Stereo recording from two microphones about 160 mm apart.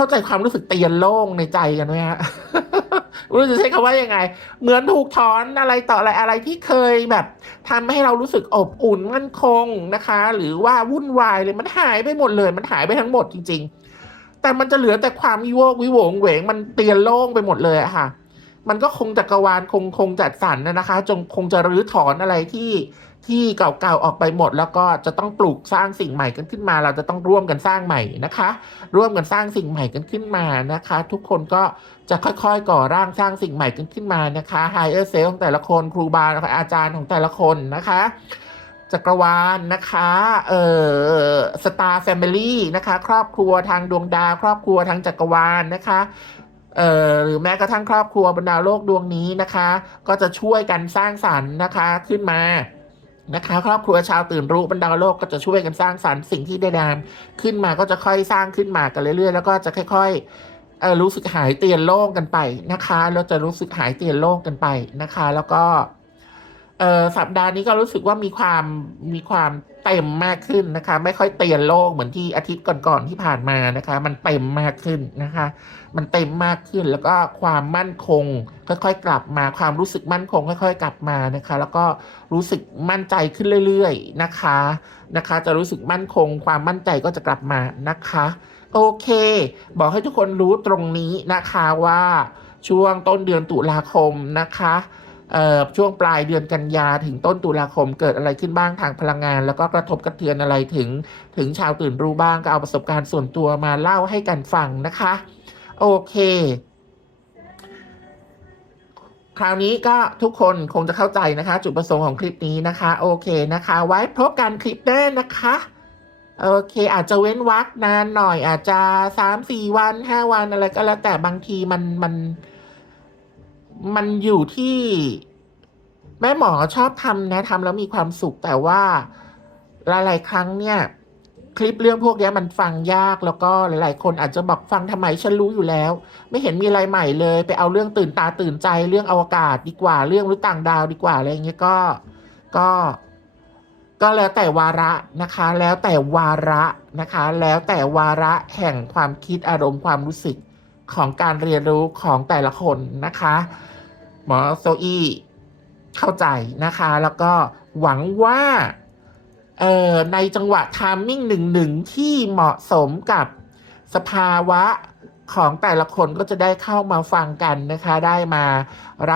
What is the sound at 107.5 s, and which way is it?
Music, 15° left (ahead or behind).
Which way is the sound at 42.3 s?
25° left (ahead or behind).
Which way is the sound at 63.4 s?
25° left (ahead or behind).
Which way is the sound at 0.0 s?
25° left (ahead or behind).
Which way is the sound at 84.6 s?
20° left (ahead or behind).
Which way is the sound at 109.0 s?
30° left (ahead or behind).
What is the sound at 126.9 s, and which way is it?
Speech, 25° left (ahead or behind).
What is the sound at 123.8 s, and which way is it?
A woman's voice, 30° left (ahead or behind).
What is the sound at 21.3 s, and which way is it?
Speech, 25° left (ahead or behind).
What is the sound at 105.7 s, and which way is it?
A woman's voice, 30° left (ahead or behind).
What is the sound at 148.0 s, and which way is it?
A woman's voice, 20° left (ahead or behind).